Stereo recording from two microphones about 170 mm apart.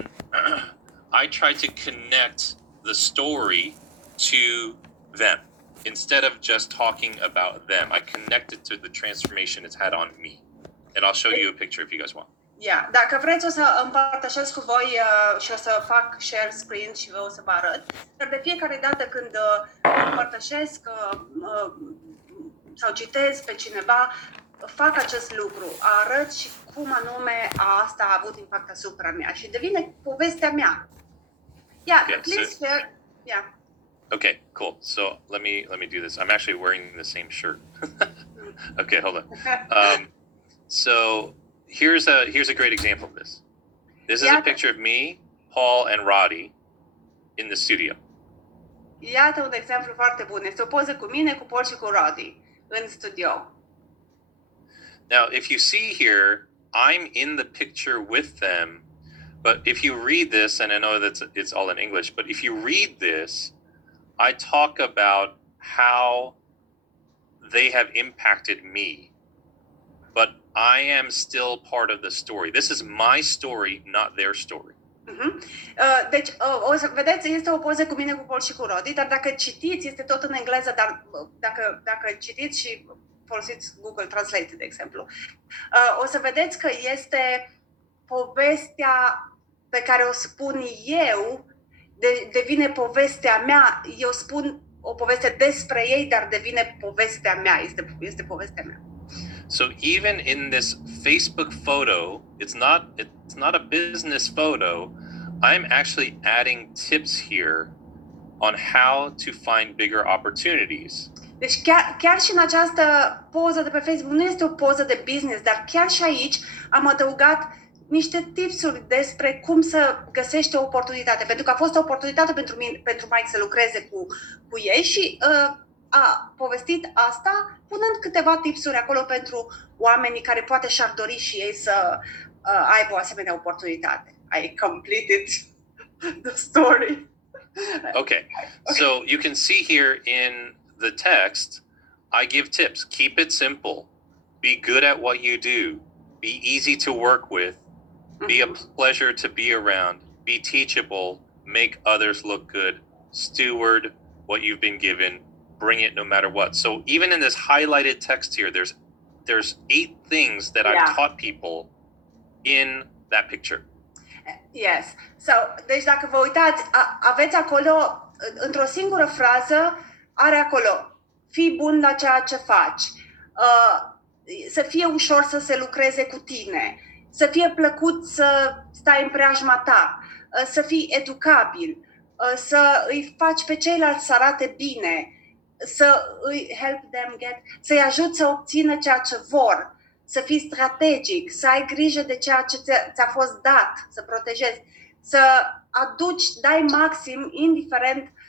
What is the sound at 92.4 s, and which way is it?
A woman's voice, 55° right (ahead or behind).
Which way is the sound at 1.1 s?
30° right (ahead or behind).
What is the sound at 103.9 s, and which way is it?
A woman's voice, 55° right (ahead or behind).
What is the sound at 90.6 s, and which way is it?
A woman's voice, 55° right (ahead or behind).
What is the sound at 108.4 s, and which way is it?
A woman's voice, 55° right (ahead or behind).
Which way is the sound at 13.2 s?
30° right (ahead or behind).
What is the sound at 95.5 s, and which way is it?
A woman's voice, 55° right (ahead or behind).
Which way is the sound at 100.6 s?
55° right (ahead or behind).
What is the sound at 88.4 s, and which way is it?
A woman's voice, 55° right (ahead or behind).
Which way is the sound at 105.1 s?
55° right (ahead or behind).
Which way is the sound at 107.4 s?
20° right (ahead or behind).